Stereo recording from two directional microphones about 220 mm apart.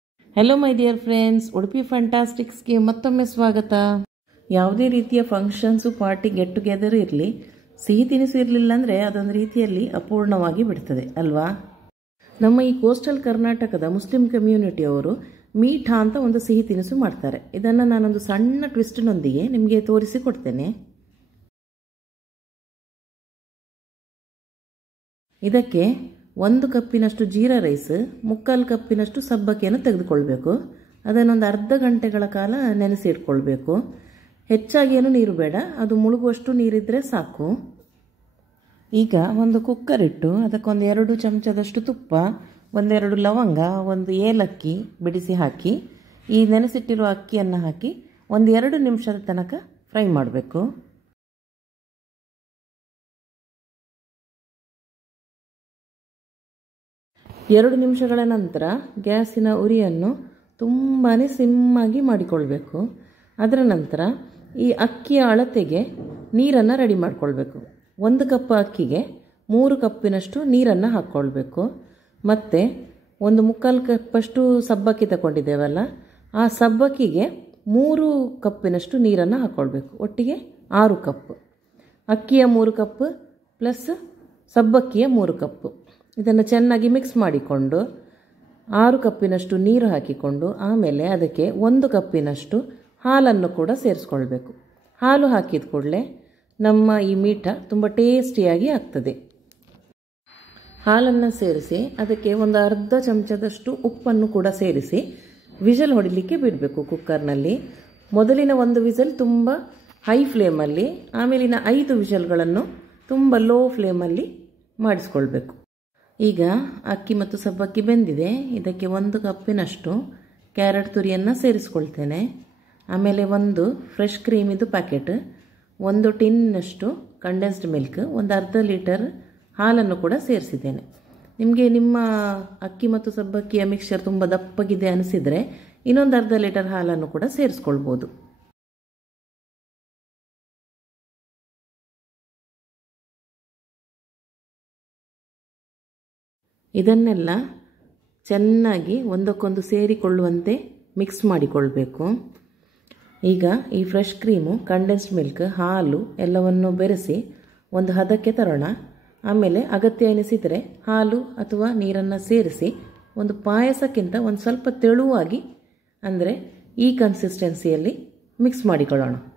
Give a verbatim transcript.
Hello my dear friends, Udupi ಫ್ಯಾಂಟಾಸ್ಟಿಕ್ಸ್ಗೆ ಮತ್ತೊಮ್ಮೆ ಸ್ವಾಗತ. ಯಾವುದೇ ರೀತಿಯ ಫಂಕ್ಷನ್ಸು, ಪಾರ್ಟಿ, ಗೆಟ್ ಟುಗೆದರ್ ಇರಲಿ, ಸಿಹಿ ತಿನಿಸು ಇರಲಿಲ್ಲ ಅಂದರೆ ಅದೊಂದು ರೀತಿಯಲ್ಲಿ ಅಪೂರ್ಣವಾಗಿ ಬಿಡ್ತದೆ ಅಲ್ವಾ. ನಮ್ಮ ಈ ಕೋಸ್ಟಲ್ ಕರ್ನಾಟಕದ ಮುಸ್ಲಿಂ ಕಮ್ಯುನಿಟಿಯವರು ಮೀಠಾ ಅಂತ ಒಂದು ಸಿಹಿ ತಿನಿಸು ಮಾಡ್ತಾರೆ. ಇದನ್ನು ನಾನೊಂದು ಸಣ್ಣ ಟ್ವಿಸ್ಟ್ನೊಂದಿಗೆ ನಿಮಗೆ ತೋರಿಸಿ ಕೊಡ್ತೇನೆ. ಇದಕ್ಕೆ ಒಂದು ಕಪ್ಪಿನಷ್ಟು ಜೀರಾ ರೈಸ್, ಮುಕ್ಕಾಲು ಕಪ್ಪಿನಷ್ಟು ಸಬ್ಬಕ್ಕಿಯನ್ನು ತೆಗೆದುಕೊಳ್ಬೇಕು. ಅದನ್ನೊಂದು ಅರ್ಧ ಗಂಟೆಗಳ ಕಾಲ ನೆನೆಸಿ ಇಟ್ಕೊಳ್ಬೇಕು. ಹೆಚ್ಚಾಗಿ ಏನು ನೀರು ಬೇಡ, ಅದು ಮುಳುಗುವಷ್ಟು ನೀರಿದ್ದರೆ ಸಾಕು. ಈಗ ಒಂದು ಕುಕ್ಕರ್ ಇಟ್ಟು ಅದಕ್ಕೊಂದು ಎರಡು ಚಮಚದಷ್ಟು ತುಪ್ಪ, ಒಂದೆರಡು ಲವಂಗ, ಒಂದು ಏಲಕ್ಕಿ ಬಿಡಿಸಿ ಹಾಕಿ ಈ ನೆನೆಸಿಟ್ಟಿರುವ ಅಕ್ಕಿಯನ್ನು ಹಾಕಿ ಒಂದು ಎರಡು ನಿಮಿಷದ ತನಕ ಫ್ರೈ ಮಾಡಬೇಕು. ಎರಡು ನಿಮಿಷಗಳ ನಂತರ ಗ್ಯಾಸಿನ ಉರಿಯನ್ನು ತುಂಬಾ ಸಿಮ್ಮಾಗಿ ಮಾಡಿಕೊಳ್ಬೇಕು. ಅದರ ನಂತರ ಈ ಅಕ್ಕಿಯ ಅಳತೆಗೆ ನೀರನ್ನು ರೆಡಿ ಮಾಡಿಕೊಳ್ಬೇಕು. ಒಂದು ಕಪ್ ಅಕ್ಕಿಗೆ ಮೂರು ಕಪ್ಪಿನಷ್ಟು ನೀರನ್ನು ಹಾಕ್ಕೊಳ್ಬೇಕು. ಮತ್ತು ಒಂದು ಮುಕ್ಕಾಲು ಕಪ್ಪಷ್ಟು ಸಬ್ಬಕ್ಕಿ ತಗೊಂಡಿದ್ದೇವಲ್ಲ, ಆ ಸಬ್ಬಕ್ಕಿಗೆ ಮೂರು ಕಪ್ಪಿನಷ್ಟು ನೀರನ್ನು ಹಾಕ್ಕೊಳ್ಬೇಕು. ಒಟ್ಟಿಗೆ ಆರು ಕಪ್. ಅಕ್ಕಿಯ ಮೂರು ಕಪ್ ಪ್ಲಸ್ ಸಬ್ಬಕ್ಕಿಯ ಮೂರು ಕಪ್. ಇದನ್ನು ಚೆನ್ನಾಗಿ ಮಿಕ್ಸ್ ಮಾಡಿಕೊಂಡು ಆರು ಕಪ್ಪಿನಷ್ಟು ನೀರು ಹಾಕಿಕೊಂಡು ಆಮೇಲೆ ಅದಕ್ಕೆ ಒಂದು ಕಪ್ಪಿನಷ್ಟು ಹಾಲನ್ನು ಕೂಡ ಸೇರಿಸ್ಕೊಳ್ಬೇಕು. ಹಾಲು ಹಾಕಿದ ಕೂಡಲೇ ನಮ್ಮ ಈ ಮೀಠಾ ತುಂಬ ಟೇಸ್ಟಿಯಾಗಿ ಆಗ್ತದೆ. ಹಾಲನ್ನು ಸೇರಿಸಿ ಅದಕ್ಕೆ ಒಂದು ಅರ್ಧ ಚಮಚದಷ್ಟು ಉಪ್ಪನ್ನು ಕೂಡ ಸೇರಿಸಿ ವಿಷಲ್ ಹೊಡಿಲಿಕ್ಕೆ ಬಿಡಬೇಕು ಕುಕ್ಕರ್ನಲ್ಲಿ. ಮೊದಲಿನ ಒಂದು ವಿಷಲ್ ತುಂಬ ಹೈ ಫ್ಲೇಮಲ್ಲಿ, ಆಮೇಲಿನ ಐದು ವಿಷಲ್ಗಳನ್ನು ತುಂಬ ಲೋ ಫ್ಲೇಮಲ್ಲಿ ಮಾಡಿಸ್ಕೊಳ್ಬೇಕು. ಈಗ ಅಕ್ಕಿ ಮತ್ತು ಸಬ್ಬಕ್ಕಿ ಬೆಂದಿದೆ. ಇದಕ್ಕೆ ಒಂದು ಕಪ್ಪಿನಷ್ಟು ಕ್ಯಾರೆಟ್ ತುರಿಯನ್ನು ಸೇರಿಸ್ಕೊಳ್ತೇನೆ. ಆಮೇಲೆ ಒಂದು ಫ್ರೆಶ್ ಕ್ರೀಮಿದು ಪ್ಯಾಕೆಟ್, ಒಂದು ಟಿನ್ನಷ್ಟು ಕಂಡೆನ್ಸ್ಡ್ ಮಿಲ್ಕ್, ಒಂದು ಅರ್ಧ ಲೀಟರ್ ಹಾಲನ್ನು ಕೂಡ ಸೇರಿಸಿದ್ದೇನೆ. ನಿಮಗೆ ನಿಮ್ಮ ಅಕ್ಕಿ ಮತ್ತು ಸಬ್ಬಕ್ಕಿಯ ಮಿಕ್ಸ್ಚರ್ ತುಂಬ ದಪ್ಪಗಿದೆ ಅನಿಸಿದರೆ ಇನ್ನೊಂದು ಅರ್ಧ ಲೀಟರ್ ಹಾಲನ್ನು ಕೂಡ ಸೇರಿಸ್ಕೊಳ್ಬೋದು. ಇದನ್ನೆಲ್ಲ ಚೆನ್ನಾಗಿ ಒಂದಕ್ಕೊಂದು ಸೇರಿಕೊಳ್ಳುವಂತೆ ಮಿಕ್ಸ್ ಮಾಡಿಕೊಳ್ಬೇಕು. ಈಗ ಈ ಫ್ರೆಶ್ ಕ್ರೀಮು, ಕಂಡೆನ್ಸ್ಡ್ ಮಿಲ್ಕ್, ಹಾಲು ಎಲ್ಲವನ್ನು ಬೆರೆಸಿ ಒಂದು ಹದಕ್ಕೆ ತರೋಣ. ಆಮೇಲೆ ಅಗತ್ಯ ಎನಿಸಿದರೆ ಹಾಲು ಅಥವಾ ನೀರನ್ನು ಸೇರಿಸಿ ಒಂದು ಪಾಯಸಕ್ಕಿಂತ ಒಂದು ಸ್ವಲ್ಪ ತೆಳುವಾಗಿ, ಅಂದರೆ ಈ ಕನ್ಸಿಸ್ಟೆನ್ಸಿಯಲ್ಲಿ ಮಿಕ್ಸ್ ಮಾಡಿಕೊಳ್ಳೋಣ.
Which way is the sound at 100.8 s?
15° right (ahead or behind).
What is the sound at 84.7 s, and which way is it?
A woman's voice, 5° right (ahead or behind).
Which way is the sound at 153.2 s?
15° right (ahead or behind).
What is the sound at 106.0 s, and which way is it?
Speech, 10° right (ahead or behind).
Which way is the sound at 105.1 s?
Centre (ahead or behind).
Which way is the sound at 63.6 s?
5° right (ahead or behind).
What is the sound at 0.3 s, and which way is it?
A woman's voice, 25° right (ahead or behind).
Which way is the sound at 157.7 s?
15° right (ahead or behind).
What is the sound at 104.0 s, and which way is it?
A woman's voice, centre (ahead or behind).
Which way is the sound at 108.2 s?
15° right (ahead or behind).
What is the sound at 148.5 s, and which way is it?
A woman's voice, 10° right (ahead or behind).